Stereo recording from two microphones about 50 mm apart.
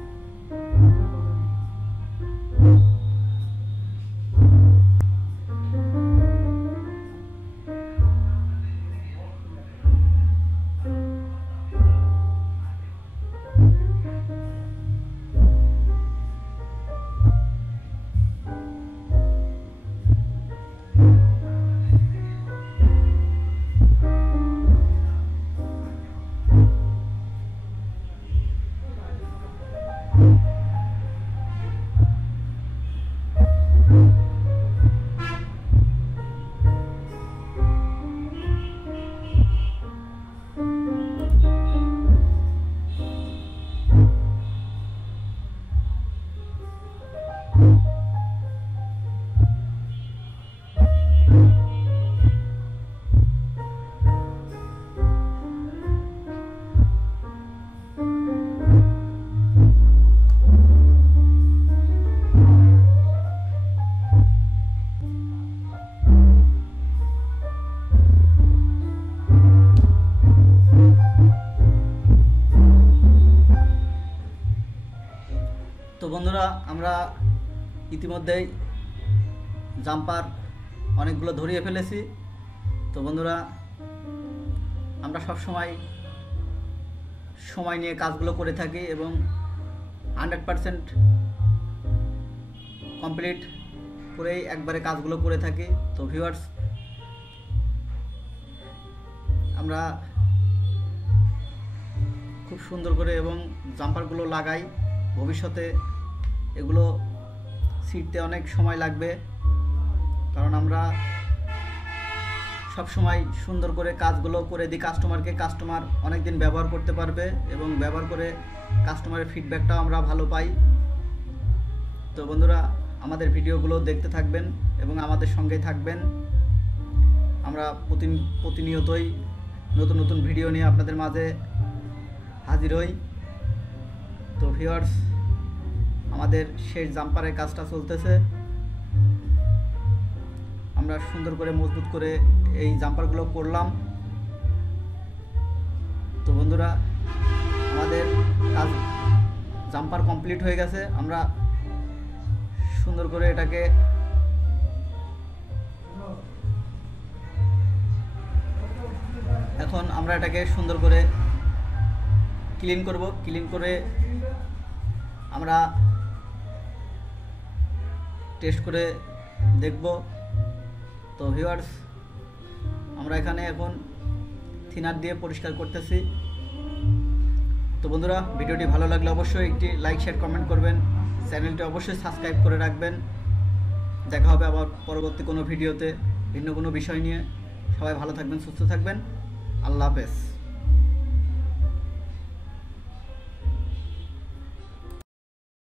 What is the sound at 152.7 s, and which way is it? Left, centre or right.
Speech, centre.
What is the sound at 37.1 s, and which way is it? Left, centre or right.
Music, centre.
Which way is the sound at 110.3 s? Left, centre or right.
Centre.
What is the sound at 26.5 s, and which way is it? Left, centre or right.
Music, right.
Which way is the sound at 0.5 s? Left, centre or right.
Right.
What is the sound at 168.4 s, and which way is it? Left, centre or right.
Speech, centre.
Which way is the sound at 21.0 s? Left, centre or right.
Right.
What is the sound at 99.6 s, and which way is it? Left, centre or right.
Speech, centre.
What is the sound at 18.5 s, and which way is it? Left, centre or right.
Music, centre.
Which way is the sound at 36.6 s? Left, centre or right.
Right.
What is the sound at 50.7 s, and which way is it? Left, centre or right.
Music, right.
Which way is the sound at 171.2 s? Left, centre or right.
Centre.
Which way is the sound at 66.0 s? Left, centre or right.
Centre.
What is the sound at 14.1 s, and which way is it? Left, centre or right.
Music, centre.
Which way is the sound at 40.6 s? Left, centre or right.
Right.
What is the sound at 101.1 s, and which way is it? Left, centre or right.
Music, right.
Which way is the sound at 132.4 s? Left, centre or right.
Centre.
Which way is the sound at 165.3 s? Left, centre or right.
Centre.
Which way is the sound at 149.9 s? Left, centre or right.
Centre.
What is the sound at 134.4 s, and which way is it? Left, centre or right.
Speech, centre.